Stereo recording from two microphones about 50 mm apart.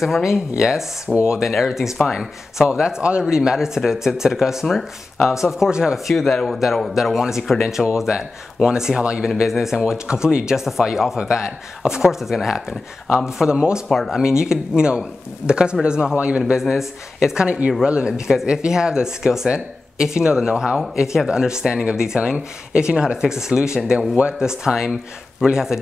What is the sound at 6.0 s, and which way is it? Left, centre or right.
Speech, centre.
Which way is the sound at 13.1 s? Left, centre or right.
Centre.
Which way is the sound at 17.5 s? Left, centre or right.
Right.